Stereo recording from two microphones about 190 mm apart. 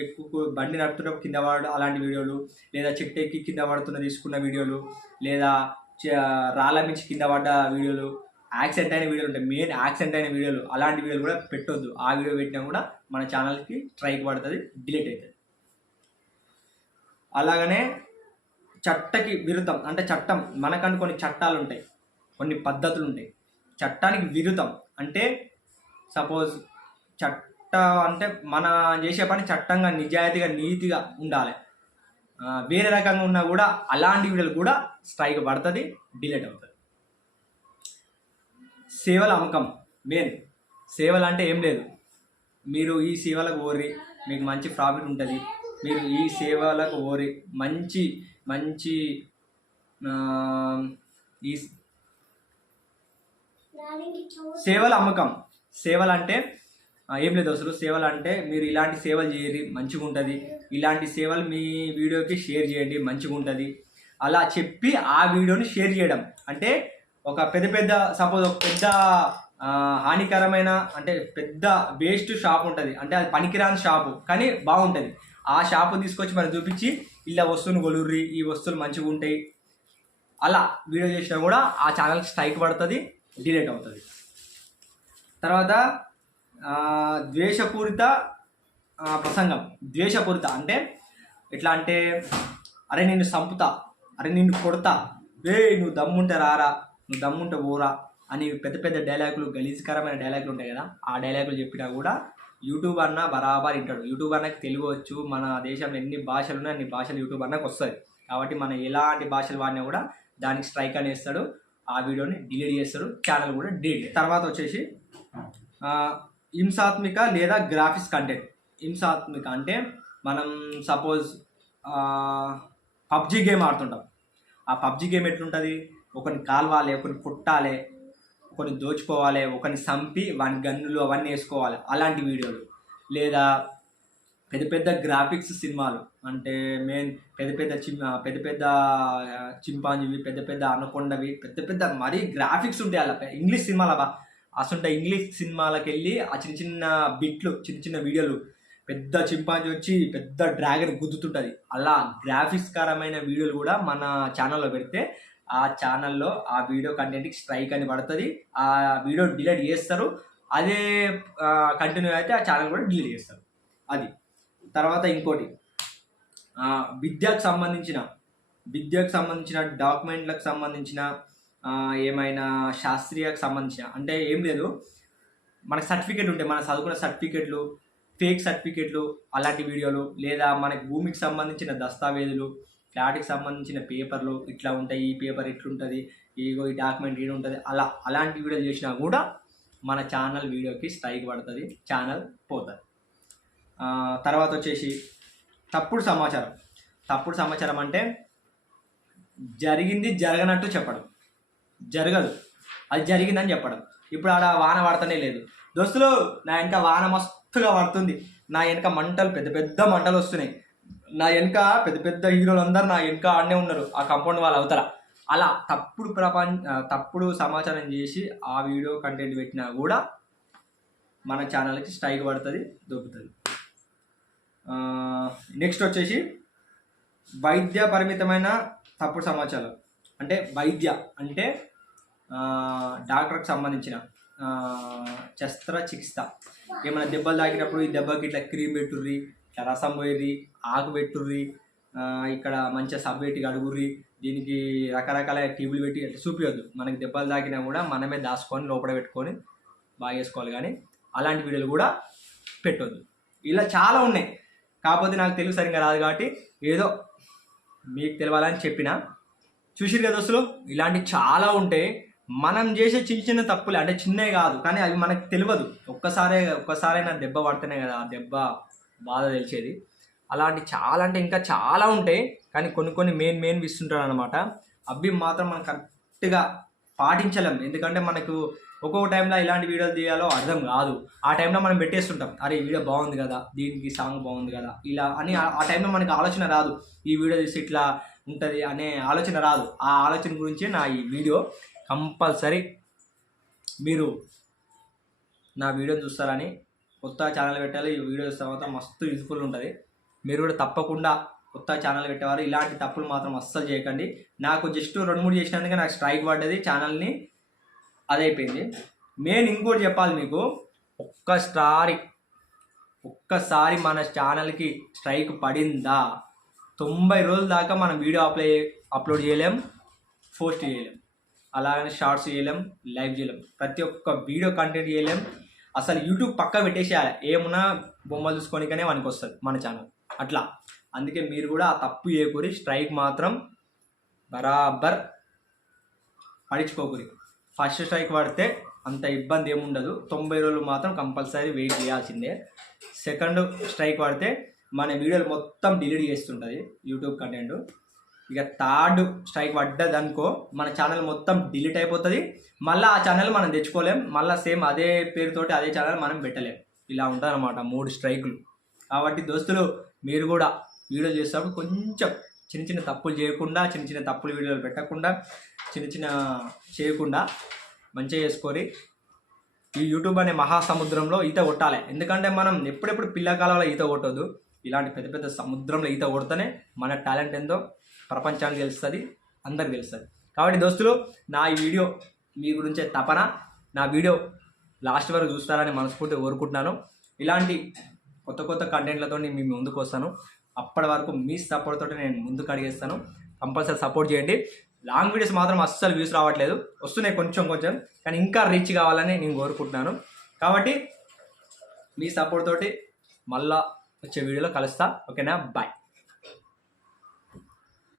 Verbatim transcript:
బండి నడుపుతున్నప్పుడు కింద పడడం అలాంటి వీడియోలు, లేదా చెట్టు ఎక్కి కింద పడుతున్న తీసుకున్న వీడియోలు, లేదా రాళ్ళ మించి కింద పడ్డ వీడియోలు, యాక్సిడెంట్ అయిన వీడియోలు ఉంటాయి, మెయిన్ యాక్సిడెంట్ అయిన వీడియోలు, అలాంటి వీడియోలు కూడా పెట్టొద్దు. ఆ వీడియో పెట్టినా కూడా మన ఛానల్కి స్ట్రైక్ పడుతుంది, డిలీట్ అవుతుంది. అలాగనే చట్టకి విరుద్ధం అంటే చట్టం మనకంటూ కొన్ని చట్టాలు ఉంటాయి, కొన్ని పద్ధతులు ఉంటాయి. చట్టానికి విరుద్ధం అంటే సపోజ్ చట్ట అంటే మన చేసే పని చట్టంగా నిజాయితీగా నీతిగా ఉండాలి. వేరే రకంగా ఉన్నా కూడా అలాంటి వీడియోలు కూడా స్ట్రైక్ పడుతుంది, డిలీట్ అవుతుంది. సేవల అమ్మకం మెయిన్. సేవలు అంటే ఏం లేదు, మీరు ఈ సేవలకు ఓరి మీకు మంచి ప్రాఫిట్ ఉంటుంది, మీరు ఈ సేవలకు ఓరి మంచి మంచి ఈ సేవల అమ్మకం. సేవలు అంటే ఏం లేదు అసలు. సేవలు అంటే మీరు ఇలాంటి సేవలు చేయండి మంచిగా ఉంటుంది, ఇలాంటి సేవలు మీ వీడియోకి షేర్ చేయండి మంచిగా ఉంటుంది, అలా చెప్పి ఆ వీడియోని షేర్ చేయడం. అంటే ఒక పెద్ద పెద్ద సపోజ్ ఒక పెద్ద హానికరమైన అంటే పెద్ద వేస్ట్ షాప్ ఉంటుంది, అంటే అది పనికిరాని షాపు కానీ బాగుంటుంది, ఆ షాపు తీసుకొచ్చి మనం చూపించి ఇలా వస్తువును కొలుర్రి, ఈ వస్తువులు మంచిగా ఉంటాయి, అలా వీడియో చేసినా కూడా ఆ ఛానల్కి స్ట్రైక్ పడుతుంది, డిలీట్ అవుతుంది. తర్వాత ద్వేషపూరిత ప్రసంగం. ద్వేషపూరిత అంటే ఎట్లా అంటే అరే నిన్ను చంపుతా, అరే నిన్ను కొడతా, ఏ నువ్వు దమ్ముంటే రారా, నువ్వు దమ్ముంటే ఓరా అని పెద్ద పెద్ద డైలాగులు, గలీజ్కరమైన డైలాగులు ఉంటాయి కదా, ఆ డైలాగులు చెప్పినా కూడా యూట్యూబ్ అన్న బరాబర్ వింటాడు. యూట్యూబ్ అన్నకి తెలుగు వచ్చు, మన దేశంలో ఎన్ని భాషలు ఉన్నాయి అన్ని భాషలు యూట్యూబ్ అన్నకి వస్తుంది. కాబట్టి మనం ఎలాంటి భాషలు వాడినా కూడా దానికి స్ట్రైక్ అని వేస్తాడు, ఆ వీడియోని డిలీట్ చేస్తాడు, ఛానల్ కూడా డిలీట్. తర్వాత వచ్చేసి హింసాత్మిక లేదా గ్రాఫిక్స్ కంటెంట్. హింసాత్మిక అంటే మనం సపోజ్ పబ్జీ గేమ్ ఆడుతుంటాం, ఆ పబ్జీ గేమ్ ఎట్లుంటుంది, ఒకరిని కాల్వాలి, ఒకరిని కొట్టాలి, ఒకరిని దోచుకోవాలి, ఒకరిని చంపి వాని గన్నులు అవన్నీ వేసుకోవాలి, అలాంటి వీడియోలు. లేదా పెద్ద పెద్ద గ్రాఫిక్స్ సినిమాలు అంటే మెయిన్ పెద్ద పెద్ద చి పెద్ద పెద్ద చింపాంజీవి, పెద్ద పెద్ద అనకొండవి, పెద్ద పెద్ద మరీ గ్రాఫిక్స్ ఉంటాయి అలా. ఇంగ్లీష్ సినిమాలవా అసలు ఇంగ్లీష్ సినిమాలకు వెళ్ళి ఆ చిన్న చిన్న బిట్లు, చిన్న చిన్న వీడియోలు, పెద్ద చింపాంజీ వచ్చి పెద్ద డ్రాగన్ గుద్దుతుంటుంది, అలా గ్రాఫిక్స్కరమైన వీడియోలు కూడా మన ఛానల్లో పెడితే ఆ ఛానల్లో ఆ వీడియో కంటెంట్కి స్ట్రైక్ అని పడుతుంది, ఆ వీడియో డిలీట్ చేస్తారు. అదే కంటిన్యూ అయితే ఆ ఛానల్ కూడా డిలీట్ చేస్తారు. అది. తర్వాత ఇంకోటి విద్యకు సంబంధించిన విద్యకు సంబంధించిన డాక్యుమెంట్లకు సంబంధించిన ఏమైనా శాస్త్రీయకు సంబంధించిన అంటే ఏం లేదు, మనకు సర్టిఫికేట్ ఉంటాయి, మన చదువుకున్న సర్టిఫికేట్లు, ఫేక్ సర్టిఫికేట్లు, అలాంటి వీడియోలు, లేదా మనకి భూమికి సంబంధించిన దస్తావేజులు, ఫ్లాట్కి సంబంధించిన పేపర్లు ఇట్లా ఉంటాయి, ఈ పేపర్ ఇట్లుంటుంది, ఈగో ఈ డాక్యుమెంట్ ఇది ఉంటుంది, అలా అలాంటి వీడియోలు చేసినా కూడా మన ఛానల్ వీడియోకి స్ట్రైక్ పడుతుంది, ఛానల్ పోతుంది. తర్వాత వచ్చేసి తప్పుడు సమాచారం. తప్పుడు సమాచారం అంటే జరిగింది జరగనట్టు చెప్పడం, జరగదు అది జరిగిందని చెప్పడం. ఇప్పుడు ఆడ వాన పడతానే లేదు, దోస్తులు నా వెనక వాన మస్తుగా పడుతుంది, నా వెనక మంటలు పెద్ద పెద్ద మంటలు వస్తున్నాయి, నా వెనక పెద్ద పెద్ద హీరోలు అందరు నా వెనక ఆడనే ఉన్నారు, ఆ కాంపౌండ్ వాళ్ళు అవుతారా, అలా తప్పుడు ప్రపంచ తప్పుడు సమాచారం చేసి ఆ వీడియో కంటెంట్ పెట్టినా కూడా మన ఛానల్కి స్ట్రైక్ పడుతుంది, దొరుకుతుంది. నెక్స్ట్ వచ్చేసి వైద్య పరిమితమైన తప్పుడు సమాచారం. అంటే వైద్య అంటే డాక్టర్కి సంబంధించిన శస్త్రచికిత్స. ఏమైనా దెబ్బలు తాకినప్పుడు ఈ దెబ్బకి ఇట్లా క్రీమ్ పెట్టుర్రి, ఇట్లా రసం పోయిర్రి, ఆకు పెట్టుర్రి, ఇక్కడ మంచిగా సబ్ పెట్టి అడుగుర్రి, దీనికి రకరకాల ట్యూబులు పెట్టి అంటే చూపించద్దు. మనకి దెబ్బలు తాకినా కూడా మనమే దాచుకొని లోపల పెట్టుకొని బాగా చేసుకోవాలి. కానీ అలాంటి వీడియోలు కూడా పెట్టొద్దు. ఇలా చాలా ఉన్నాయి. కాకపోతే నాకు తెలుగు సరిగ్గా రాదు కాబట్టి ఏదో మీకు తెలియాలని చెప్పిన. చూసిరు కదా దోస్తులు, ఇలాంటి చాలా ఉంటాయి. మనం చేసే చిన్న చిన్న తప్పులే, అంటే చిన్నవి కాదు కానీ అవి మనకు తెలియదు. ఒక్కసారే ఒక్కసారైనా దెబ్బ పడితేనే కదా ఆ దెబ్బ బాధ తెలిసేది. అలాంటి చాలా అంటే ఇంకా చాలా ఉంటాయి. కానీ కొన్ని కొన్ని మెయిన్ మెయిన్ ఇస్తుంటారు అనమాట. అవి మాత్రం మనం కరెక్ట్గా పాటించలేం. ఎందుకంటే మనకు ఒక్కొక్క టైంలో ఇలాంటి వీడియోలు తీయాలో అర్థం కాదు. ఆ టైంలో మనం పెట్టేస్తుంటాం, అరే ఈ వీడియో బాగుంది కదా, దీనికి సాంగ్ బాగుంది కదా ఇలా అని. ఆ టైంలో మనకు ఆలోచన రాదు, ఈ వీడియో తీసి ఇట్లా ఉంటుంది అనే ఆలోచన రాదు. ఆ ఆలోచన గురించి నా ఈ వీడియో. కంపల్సరీ మీరు నా వీడియో చూస్తారని కొత్త ఛానల్ పెట్టాలి. ఈ వీడియో చూస్తే మాత్రం మస్తు యూజ్ఫుల్ ఉంటుంది. మీరు కూడా తప్పకుండా కొత్త ఛానల్ పెట్టేవారు ఇలాంటి తప్పులు మాత్రం అస్సలు చేయకండి. నాకు జస్ట్ రెండు మూడు చేసినందుకే నాకు స్ట్రైక్ పడ్డది, ఛానల్ని అదైపోయింది. మెయిన్ ఇంకోటి చెప్పాలి మీకు, ఒక్కసారి ఒక్కసారి మన ఛానల్కి స్ట్రైక్ పడిందా తొంభై రోజుల దాకా మనం వీడియో అప్లై అప్లోడ్ చేయలేం, పోస్ట్ చేయలేం, అలాగనే షార్ట్స్ చేయలేం, లైవ్ చేయలేం, ప్రతి ఒక్క వీడియో కంటెంట్ చేయలేం. అసలు యూట్యూబ్ పక్క పెట్టేసేయాలి. ఏమున్నా బొమ్మలు చూసుకోనికనే మనకు వస్తుంది మన ఛానల్ అట్లా. అందుకే మీరు కూడా ఆ తప్పు చేయకూరి, స్ట్రైక్ మాత్రం బరాబర్ పడించుకోకూరి. ఫస్ట్ స్ట్రైక్ పడితే అంత ఇబ్బంది ఏముండదు, తొంభై రోజులు మాత్రం కంపల్సరీ వెయిట్ చేయాల్సిందే. సెకండ్ స్ట్రైక్ పడితే మన వీడియోలు మొత్తం డిలీట్ చేస్తుంటుంది యూట్యూబ్ కంటెంట్. ఇక థర్డ్ స్ట్రైక్ పడ్డదనుకో మన ఛానల్ మొత్తం డిలీట్ అయిపోతుంది. మళ్ళీ ఆ ఛానల్ మనం తెచ్చుకోలేం, మళ్ళీ సేమ్ అదే పేరుతోటి అదే ఛానల్ మనం పెట్టలేం. ఇలా ఉంటుంది అన్నమాట మూడు స్ట్రైకులు. కాబట్టి దోస్తులు మీరు కూడా వీడియో చేసేటప్పుడు కొంచెం చిన్న చిన్న తప్పులు చేయకుండా, చిన్న చిన్న తప్పులు వీడియోలు పెట్టకుండా, చిన్న చిన్న చేయకుండా మంచిగా చేసుకొని ఈ యూట్యూబ్ అనే మహాసముద్రంలో ఈత కొట్టాలి. ఎందుకంటే మనం ఎప్పుడెప్పుడు పిల్లకాలంలో ఈత కొట్టొద్దు, ఇలాంటి పెద్ద పెద్ద సముద్రంలో ఈత కొడితేనే మన టాలెంట్ ఏందో ప్రపంచానికి తెలుస్తుంది, అందరికి తెలుస్తుంది. కాబట్టి దోస్తులు నా ఈ వీడియో మీ గురించే తపన. నా వీడియో లాస్ట్ వరకు చూస్తారని మనస్ఫూర్తిగా కోరుకుంటున్నాను. ఇలాంటి కొత్త కొత్త కంటెంట్లతో నేను మీ ముందుకు వస్తాను. అప్పటి వరకు మీ సపోర్ట్ తోటి నేను ముందుకు అడిగేస్తాను. కంపల్సరీ సపోర్ట్ చేయండి. లాంగ్ వీడియోస్ మాత్రం అస్సలు వ్యూస్ రావట్లేదు, వస్తున్నాయి కొంచెం కొంచెం, కానీ ఇంకా రీచ్ కావాలని నేను కోరుకుంటున్నాను. కాబట్టి మీ సపోర్ట్ తోటి మళ్ళా వచ్చే వీడియోలో కలుస్తా. ఓకేనా? బాయ్.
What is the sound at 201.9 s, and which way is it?
Speech, 5° right (ahead or behind).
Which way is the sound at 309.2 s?
5° right (ahead or behind).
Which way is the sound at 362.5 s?
5° right (ahead or behind).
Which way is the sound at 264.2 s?
5° right (ahead or behind).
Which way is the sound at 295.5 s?
5° right (ahead or behind).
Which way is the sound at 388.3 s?
5° right (ahead or behind).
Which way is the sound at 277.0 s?
5° right (ahead or behind).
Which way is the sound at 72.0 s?
5° right (ahead or behind).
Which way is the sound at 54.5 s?
5° right (ahead or behind).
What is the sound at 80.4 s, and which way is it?
Speech, 5° right (ahead or behind).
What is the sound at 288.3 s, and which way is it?
Speech, 5° right (ahead or behind).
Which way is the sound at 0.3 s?
5° right (ahead or behind).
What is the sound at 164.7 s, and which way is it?
Speech, 5° right (ahead or behind).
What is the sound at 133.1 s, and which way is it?
Speech, 5° right (ahead or behind).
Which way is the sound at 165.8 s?
15° left (ahead or behind).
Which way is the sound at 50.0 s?
5° right (ahead or behind).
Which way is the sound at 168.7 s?
5° right (ahead or behind).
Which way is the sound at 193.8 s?
5° right (ahead or behind).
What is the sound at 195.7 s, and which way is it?
Speech, 5° right (ahead or behind).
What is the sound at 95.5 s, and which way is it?
Speech, 5° right (ahead or behind).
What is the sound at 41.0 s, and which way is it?
A man's voice, 5° right (ahead or behind).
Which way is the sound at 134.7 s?
5° right (ahead or behind).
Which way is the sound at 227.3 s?
5° right (ahead or behind).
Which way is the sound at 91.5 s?
10° right (ahead or behind).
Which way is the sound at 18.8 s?
5° right (ahead or behind).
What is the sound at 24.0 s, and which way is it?
Speech, 5° right (ahead or behind).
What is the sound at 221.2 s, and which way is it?
A man's voice, 5° right (ahead or behind).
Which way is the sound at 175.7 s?
5° right (ahead or behind).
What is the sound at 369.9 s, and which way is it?
A man's voice, 5° right (ahead or behind).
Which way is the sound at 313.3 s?
5° right (ahead or behind).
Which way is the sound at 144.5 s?
5° right (ahead or behind).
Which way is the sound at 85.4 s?
5° right (ahead or behind).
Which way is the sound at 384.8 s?
5° right (ahead or behind).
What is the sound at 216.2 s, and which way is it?
A man's voice, 5° right (ahead or behind).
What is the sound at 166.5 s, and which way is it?
Speech, 10° right (ahead or behind).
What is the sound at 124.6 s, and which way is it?
Speech, 5° right (ahead or behind).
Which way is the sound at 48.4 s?
5° right (ahead or behind).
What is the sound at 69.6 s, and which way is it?
Speech, 5° right (ahead or behind).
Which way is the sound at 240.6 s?
5° right (ahead or behind).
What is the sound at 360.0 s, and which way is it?
Speech, 5° right (ahead or behind).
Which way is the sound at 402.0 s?
5° right (ahead or behind).